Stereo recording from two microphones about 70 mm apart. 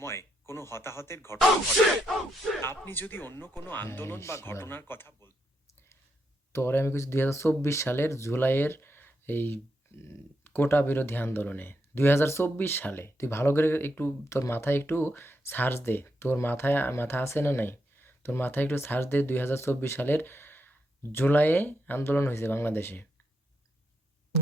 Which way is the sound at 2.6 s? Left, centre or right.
Left.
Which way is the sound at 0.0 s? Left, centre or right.
Left.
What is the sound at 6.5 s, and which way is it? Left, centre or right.
Speech, left.